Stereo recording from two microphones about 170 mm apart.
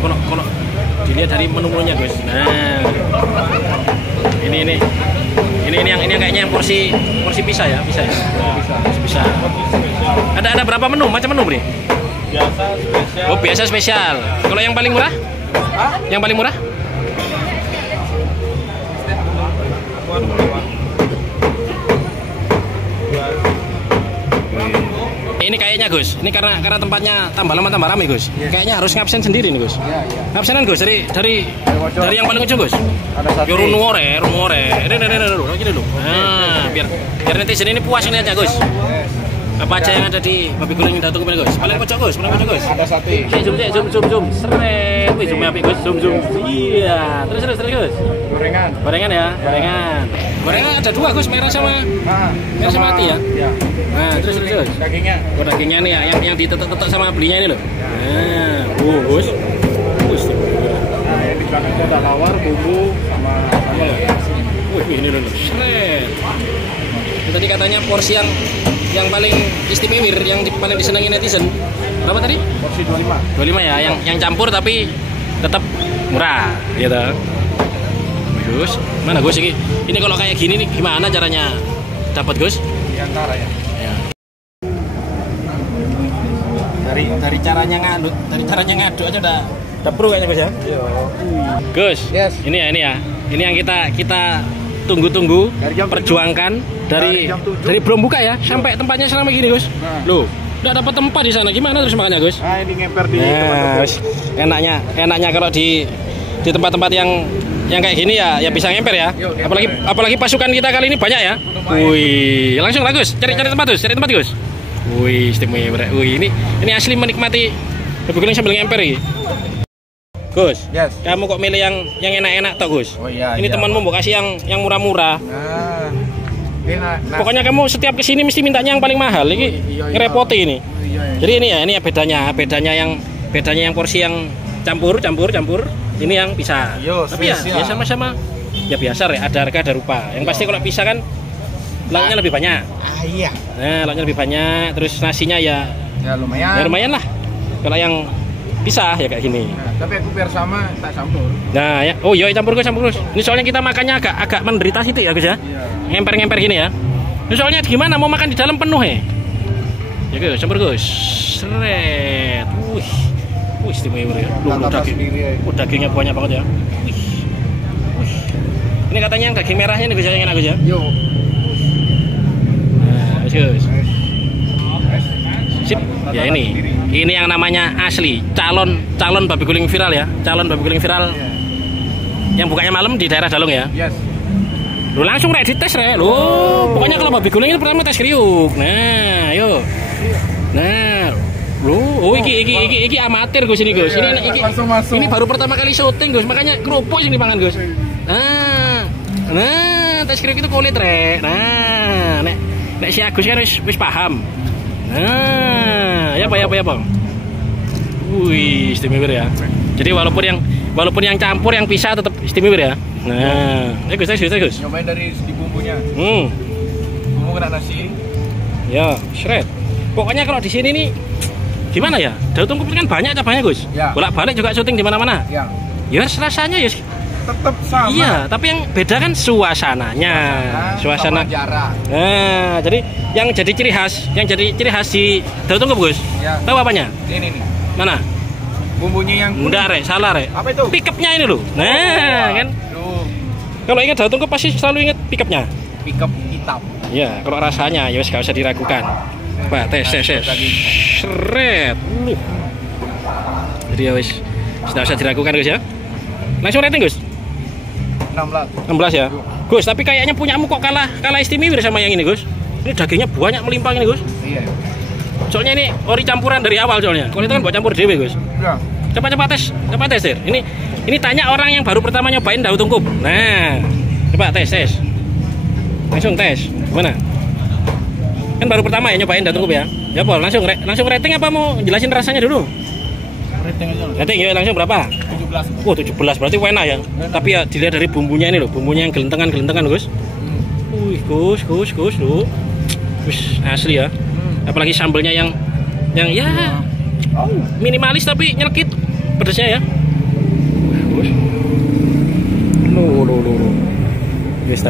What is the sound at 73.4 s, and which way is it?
Speech, 15° left (ahead or behind).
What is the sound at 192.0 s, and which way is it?
Speech, 40° left (ahead or behind).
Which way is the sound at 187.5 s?
40° left (ahead or behind).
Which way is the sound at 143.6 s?
5° left (ahead or behind).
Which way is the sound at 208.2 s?
5° left (ahead or behind).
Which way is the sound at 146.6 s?
5° left (ahead or behind).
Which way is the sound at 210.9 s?
Centre (ahead or behind).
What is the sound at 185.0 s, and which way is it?
Speech, 10° left (ahead or behind).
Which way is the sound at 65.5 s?
25° left (ahead or behind).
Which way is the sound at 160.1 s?
5° right (ahead or behind).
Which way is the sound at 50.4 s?
20° left (ahead or behind).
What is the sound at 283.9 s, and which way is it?
A man's voice, 5° right (ahead or behind).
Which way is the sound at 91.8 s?
Centre (ahead or behind).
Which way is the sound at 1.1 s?
15° left (ahead or behind).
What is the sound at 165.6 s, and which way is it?
Speech, 5° left (ahead or behind).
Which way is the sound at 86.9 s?
20° left (ahead or behind).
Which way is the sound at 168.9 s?
10° left (ahead or behind).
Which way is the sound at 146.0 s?
15° right (ahead or behind).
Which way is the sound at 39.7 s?
5° left (ahead or behind).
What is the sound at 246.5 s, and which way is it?
Speech, 5° right (ahead or behind).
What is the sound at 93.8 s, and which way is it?
Speech, 10° left (ahead or behind).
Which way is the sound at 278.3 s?
5° right (ahead or behind).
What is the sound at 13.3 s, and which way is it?
Speech, centre (ahead or behind).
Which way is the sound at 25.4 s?
10° left (ahead or behind).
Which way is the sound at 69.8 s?
25° left (ahead or behind).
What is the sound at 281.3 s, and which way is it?
Speech, 10° right (ahead or behind).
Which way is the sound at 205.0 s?
15° left (ahead or behind).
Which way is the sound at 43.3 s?
5° left (ahead or behind).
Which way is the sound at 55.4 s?
25° left (ahead or behind).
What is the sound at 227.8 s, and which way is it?
Speech, 5° left (ahead or behind).